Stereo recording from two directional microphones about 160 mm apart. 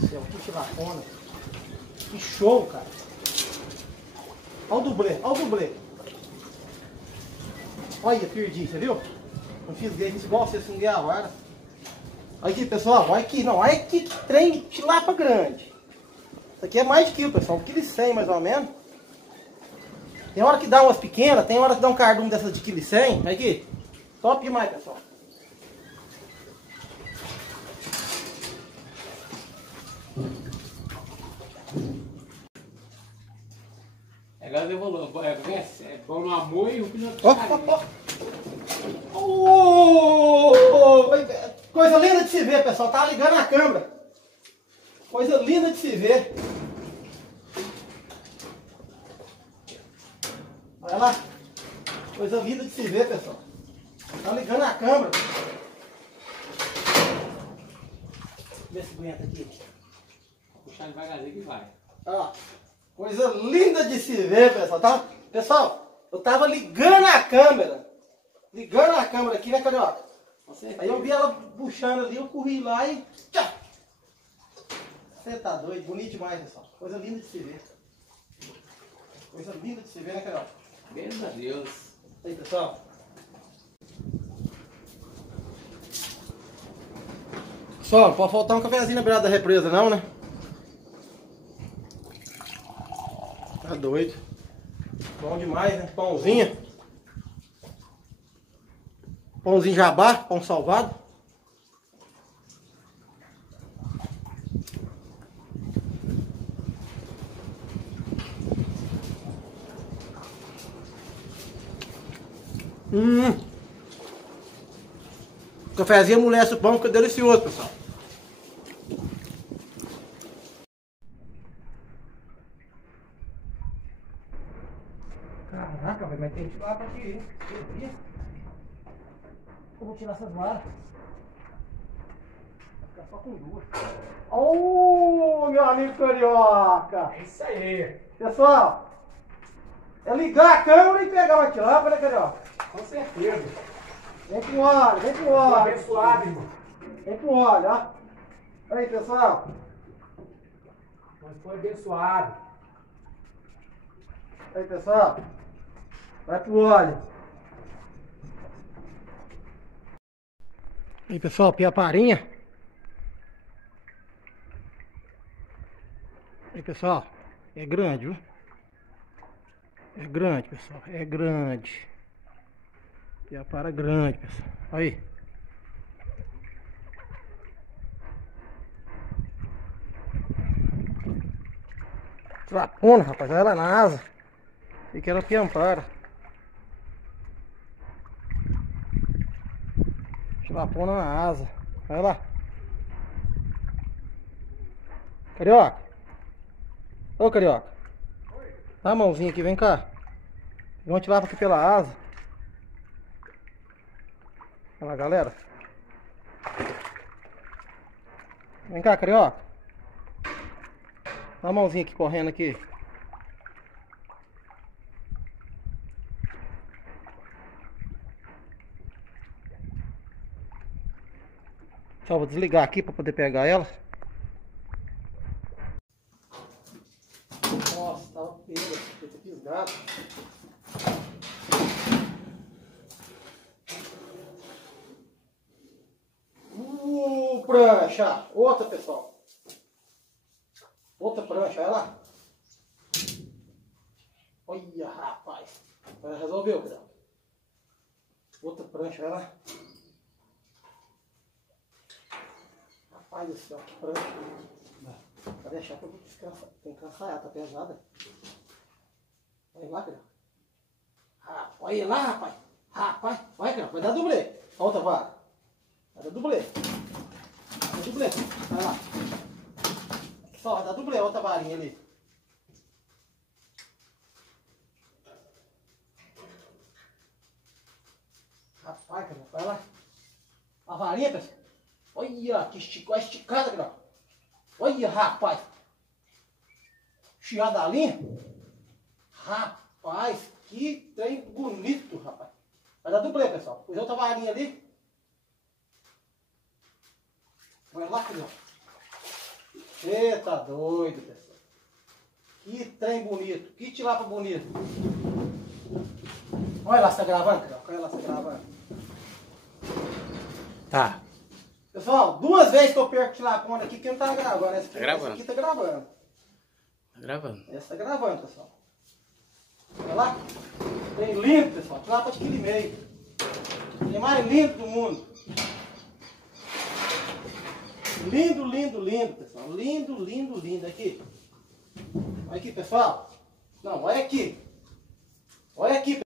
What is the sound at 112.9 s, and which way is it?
Speech, 10° left (ahead or behind).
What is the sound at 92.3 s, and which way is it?
Water tap, 15° left (ahead or behind).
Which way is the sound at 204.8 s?
20° left (ahead or behind).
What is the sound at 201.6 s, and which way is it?
Speech, 25° left (ahead or behind).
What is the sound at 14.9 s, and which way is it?
Speech, 15° right (ahead or behind).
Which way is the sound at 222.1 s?
30° left (ahead or behind).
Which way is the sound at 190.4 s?
25° left (ahead or behind).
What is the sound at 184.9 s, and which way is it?
Speech, 25° left (ahead or behind).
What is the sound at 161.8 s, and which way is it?
Speech, 35° left (ahead or behind).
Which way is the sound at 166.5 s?
30° left (ahead or behind).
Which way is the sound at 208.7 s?
25° left (ahead or behind).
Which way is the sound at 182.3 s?
20° left (ahead or behind).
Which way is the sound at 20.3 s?
10° right (ahead or behind).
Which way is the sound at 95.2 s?
5° left (ahead or behind).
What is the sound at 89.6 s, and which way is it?
Speech, 10° right (ahead or behind).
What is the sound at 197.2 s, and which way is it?
Speech, 30° left (ahead or behind).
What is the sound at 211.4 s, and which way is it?
A man's voice, 30° left (ahead or behind).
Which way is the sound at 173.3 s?
35° left (ahead or behind).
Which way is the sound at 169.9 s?
35° left (ahead or behind).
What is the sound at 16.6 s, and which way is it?
Speech, 20° right (ahead or behind).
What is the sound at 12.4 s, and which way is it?
Speech, 20° right (ahead or behind).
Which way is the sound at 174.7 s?
30° left (ahead or behind).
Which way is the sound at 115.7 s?
Centre (ahead or behind).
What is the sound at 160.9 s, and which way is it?
Speech, 50° left (ahead or behind).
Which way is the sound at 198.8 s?
35° left (ahead or behind).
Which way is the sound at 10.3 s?
15° right (ahead or behind).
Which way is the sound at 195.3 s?
30° left (ahead or behind).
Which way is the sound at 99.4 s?
5° left (ahead or behind).